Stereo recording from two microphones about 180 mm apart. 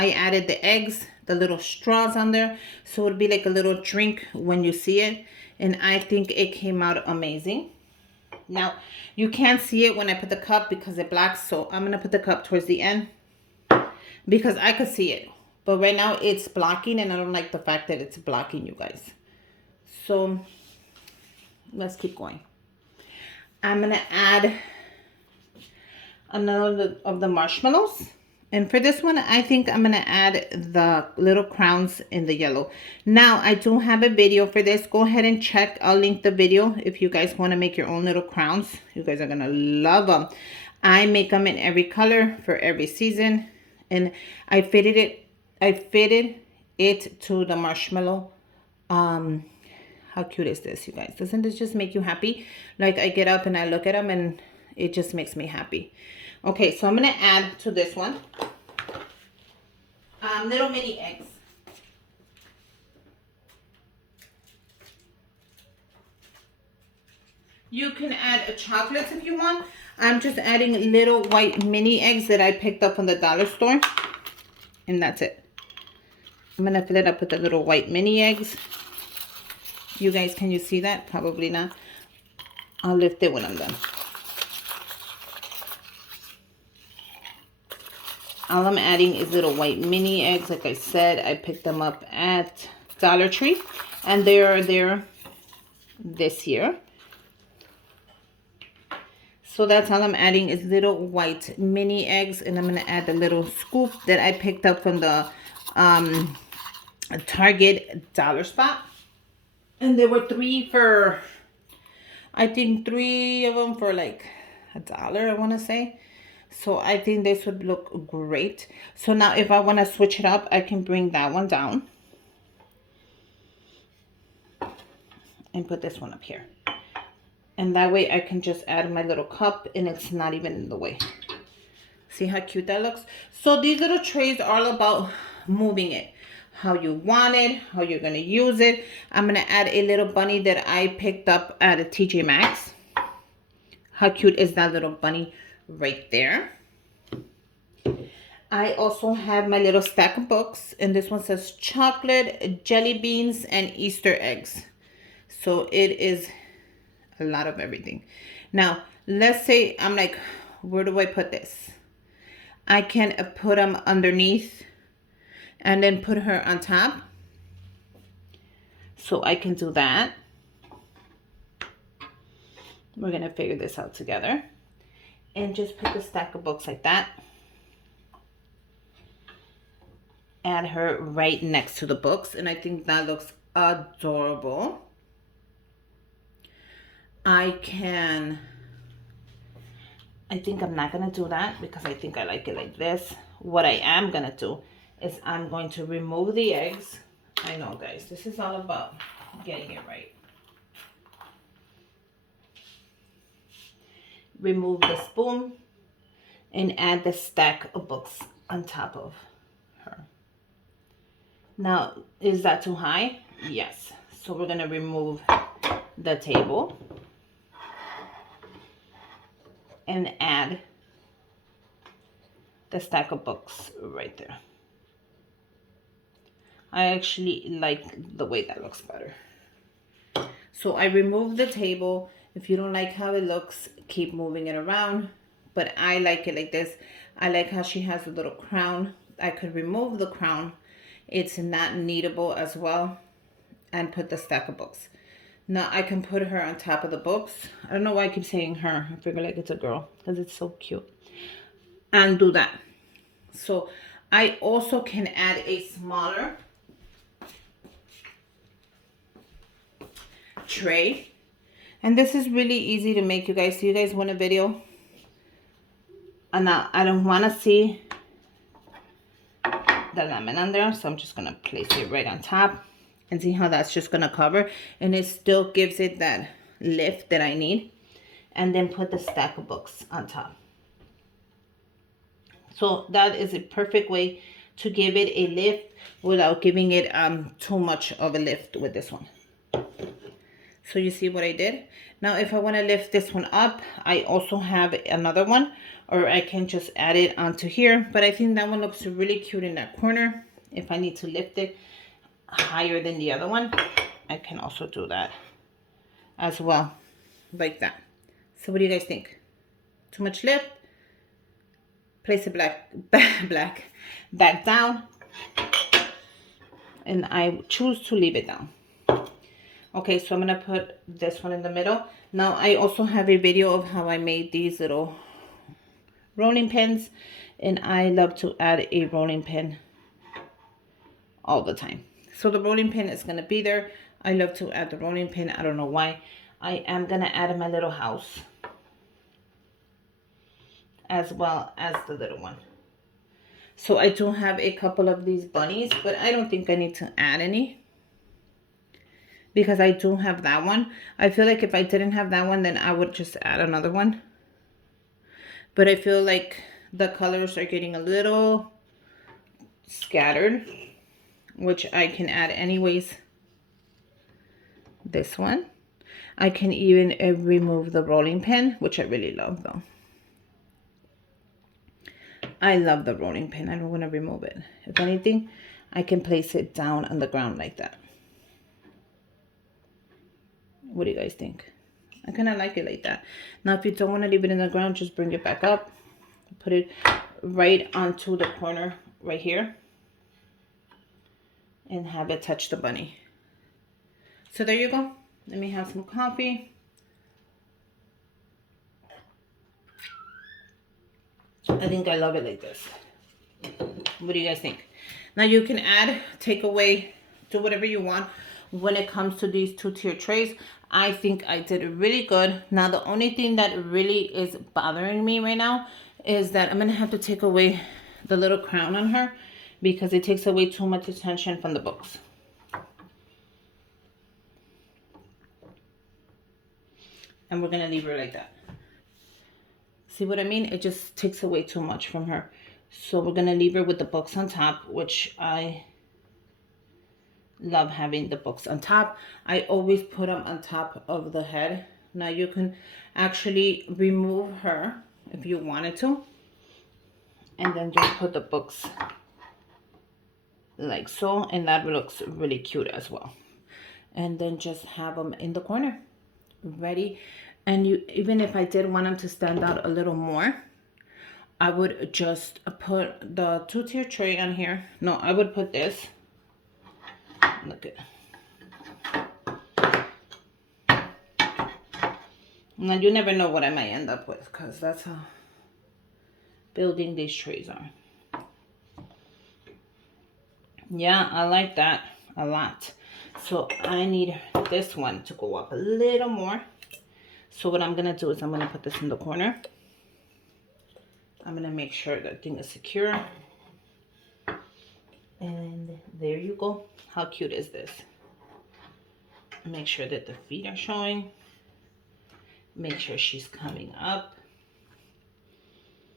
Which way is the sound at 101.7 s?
85° left.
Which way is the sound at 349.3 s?
60° left (ahead or behind).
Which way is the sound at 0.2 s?
90° left.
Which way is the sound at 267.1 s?
35° left (ahead or behind).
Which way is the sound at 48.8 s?
60° left (ahead or behind).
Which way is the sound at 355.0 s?
70° left (ahead or behind).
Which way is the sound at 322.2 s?
55° left (ahead or behind).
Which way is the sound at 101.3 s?
35° left (ahead or behind).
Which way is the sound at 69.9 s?
90° left.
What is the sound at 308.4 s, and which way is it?
Speech, 60° left (ahead or behind).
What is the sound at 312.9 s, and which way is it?
Speech, 70° left (ahead or behind).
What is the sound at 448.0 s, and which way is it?
Speech, 40° left (ahead or behind).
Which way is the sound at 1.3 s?
60° left (ahead or behind).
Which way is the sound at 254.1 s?
75° left (ahead or behind).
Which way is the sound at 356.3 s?
75° left (ahead or behind).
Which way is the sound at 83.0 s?
45° left (ahead or behind).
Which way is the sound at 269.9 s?
40° left (ahead or behind).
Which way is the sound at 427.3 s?
85° left.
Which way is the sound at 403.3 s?
50° left (ahead or behind).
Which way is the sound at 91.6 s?
15° left (ahead or behind).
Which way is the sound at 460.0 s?
90° left.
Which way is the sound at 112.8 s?
90° left.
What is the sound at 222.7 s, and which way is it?
Speech, 40° left (ahead or behind).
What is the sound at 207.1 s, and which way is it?
Speech, 45° left (ahead or behind).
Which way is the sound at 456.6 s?
55° left (ahead or behind).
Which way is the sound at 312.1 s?
85° left.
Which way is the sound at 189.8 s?
35° left (ahead or behind).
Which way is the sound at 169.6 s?
30° left (ahead or behind).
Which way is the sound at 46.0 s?
60° left (ahead or behind).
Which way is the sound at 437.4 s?
55° left (ahead or behind).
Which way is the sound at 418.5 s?
50° left (ahead or behind).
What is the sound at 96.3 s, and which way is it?
Speech, 40° left (ahead or behind).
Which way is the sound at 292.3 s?
55° left (ahead or behind).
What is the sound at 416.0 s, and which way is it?
A woman's voice, 55° left (ahead or behind).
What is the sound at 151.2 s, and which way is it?
Speech, 55° left (ahead or behind).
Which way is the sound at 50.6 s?
60° left (ahead or behind).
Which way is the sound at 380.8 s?
50° left (ahead or behind).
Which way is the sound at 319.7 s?
50° left (ahead or behind).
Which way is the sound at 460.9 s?
75° left (ahead or behind).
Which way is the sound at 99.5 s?
50° left (ahead or behind).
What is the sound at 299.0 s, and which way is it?
Speech, 50° left (ahead or behind).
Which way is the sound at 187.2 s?
80° left.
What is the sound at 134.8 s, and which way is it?
Speech, 70° left (ahead or behind).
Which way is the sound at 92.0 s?
40° left (ahead or behind).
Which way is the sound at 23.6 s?
90° left.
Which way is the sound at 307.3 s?
90° left.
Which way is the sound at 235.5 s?
55° left (ahead or behind).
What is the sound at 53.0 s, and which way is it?
Speech, 50° left (ahead or behind).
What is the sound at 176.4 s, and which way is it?
Speech, 45° left (ahead or behind).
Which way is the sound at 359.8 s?
65° left (ahead or behind).